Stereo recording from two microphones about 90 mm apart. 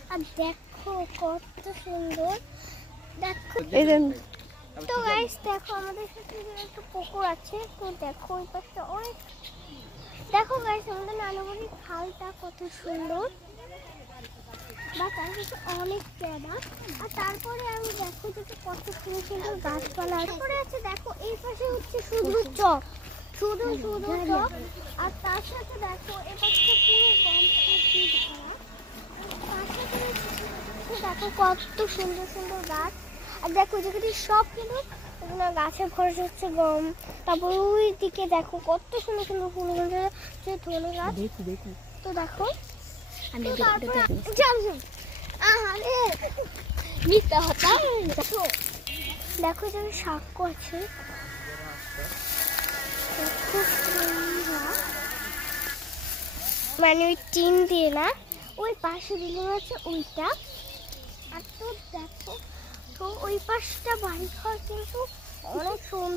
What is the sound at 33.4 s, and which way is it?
Speech, 30° right (ahead or behind).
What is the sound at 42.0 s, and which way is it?
Speech, 45° left (ahead or behind).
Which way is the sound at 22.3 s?
10° right (ahead or behind).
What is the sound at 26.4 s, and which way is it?
Speech, 25° left (ahead or behind).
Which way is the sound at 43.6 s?
65° left (ahead or behind).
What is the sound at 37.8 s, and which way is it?
Speech, 10° right (ahead or behind).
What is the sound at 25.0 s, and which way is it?
A child's voice, 70° left (ahead or behind).